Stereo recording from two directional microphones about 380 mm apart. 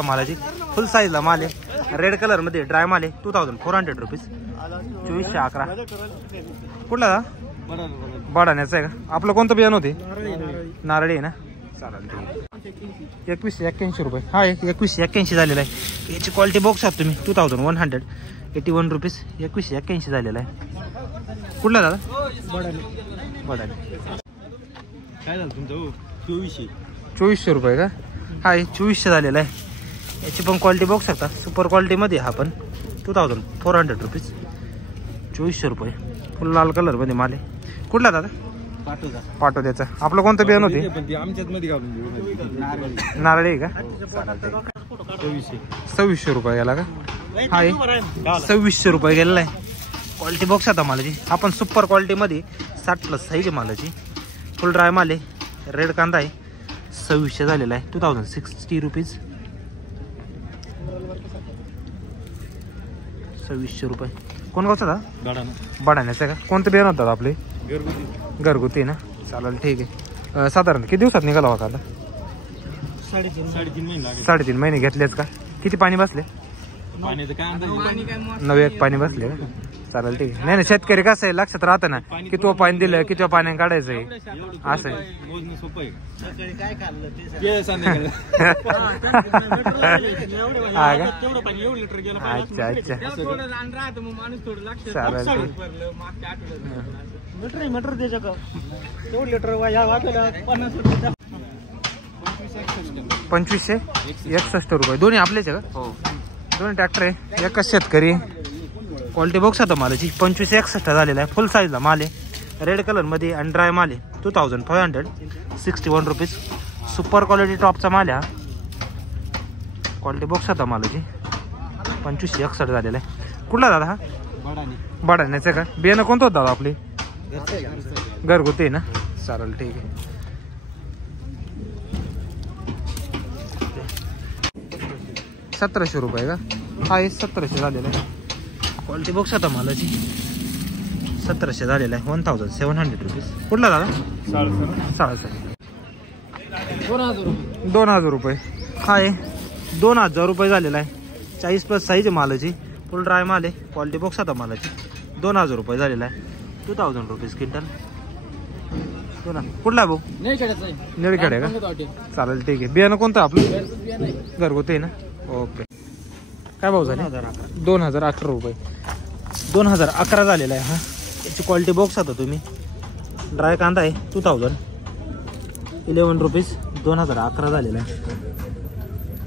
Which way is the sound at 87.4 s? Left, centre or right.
Centre.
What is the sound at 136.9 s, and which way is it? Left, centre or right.
Speech, centre.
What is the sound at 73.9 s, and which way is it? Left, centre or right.
A man's voice, centre.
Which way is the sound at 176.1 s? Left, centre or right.
Centre.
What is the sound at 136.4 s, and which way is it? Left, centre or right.
Music, left.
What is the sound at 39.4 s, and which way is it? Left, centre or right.
Speech, centre.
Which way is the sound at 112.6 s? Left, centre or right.
Centre.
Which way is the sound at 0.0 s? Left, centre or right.
Centre.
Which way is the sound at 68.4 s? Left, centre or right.
Centre.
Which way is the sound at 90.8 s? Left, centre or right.
Centre.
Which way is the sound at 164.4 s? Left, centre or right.
Centre.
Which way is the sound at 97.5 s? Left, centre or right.
Centre.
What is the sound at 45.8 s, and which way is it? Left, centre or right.
Speech, centre.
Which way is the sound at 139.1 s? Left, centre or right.
Centre.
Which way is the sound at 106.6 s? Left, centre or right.
Centre.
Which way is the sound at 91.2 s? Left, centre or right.
Centre.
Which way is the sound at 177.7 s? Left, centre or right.
Centre.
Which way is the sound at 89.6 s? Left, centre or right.
Centre.